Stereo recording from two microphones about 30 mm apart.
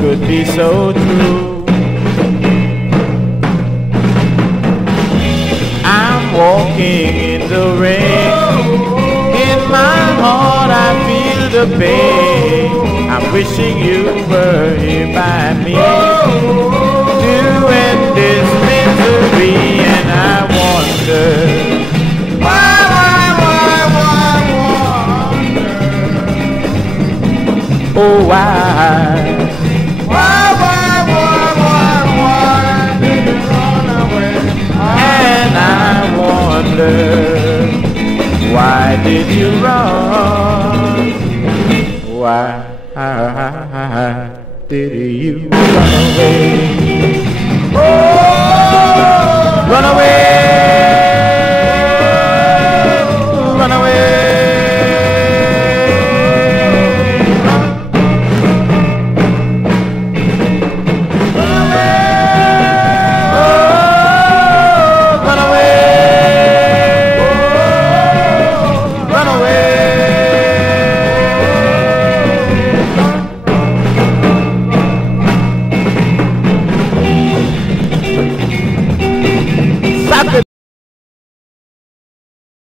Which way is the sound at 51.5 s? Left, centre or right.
Centre.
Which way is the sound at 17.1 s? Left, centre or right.
Centre.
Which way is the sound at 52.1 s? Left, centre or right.
Left.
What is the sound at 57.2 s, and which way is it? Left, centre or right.
Music, centre.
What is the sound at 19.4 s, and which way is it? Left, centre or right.
Music, centre.